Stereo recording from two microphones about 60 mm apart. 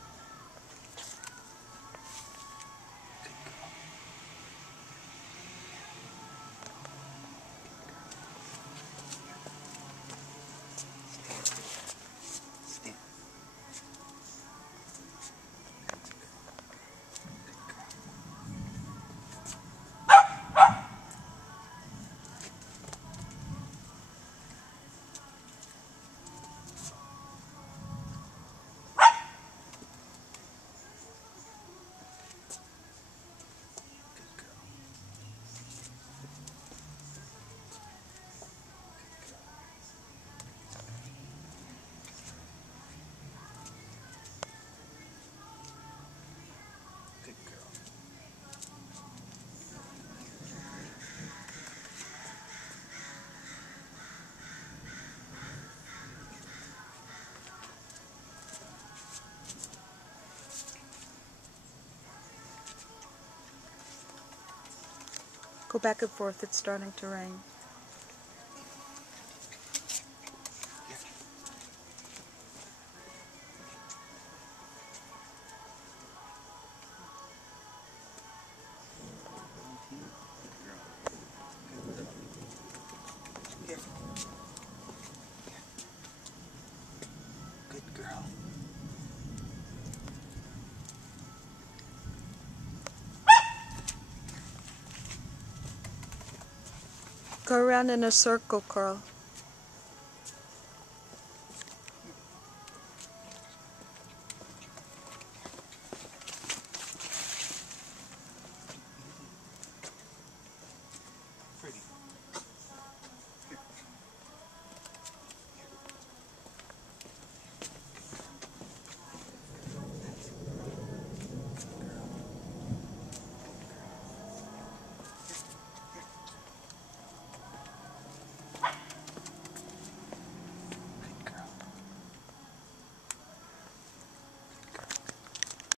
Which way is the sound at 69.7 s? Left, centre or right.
Centre.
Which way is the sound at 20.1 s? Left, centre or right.
Left.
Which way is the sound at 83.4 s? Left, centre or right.
Centre.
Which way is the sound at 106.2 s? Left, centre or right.
Centre.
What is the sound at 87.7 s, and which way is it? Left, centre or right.
Music, centre.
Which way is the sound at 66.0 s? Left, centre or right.
Right.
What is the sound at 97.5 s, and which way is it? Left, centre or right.
Speech, right.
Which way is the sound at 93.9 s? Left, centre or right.
Centre.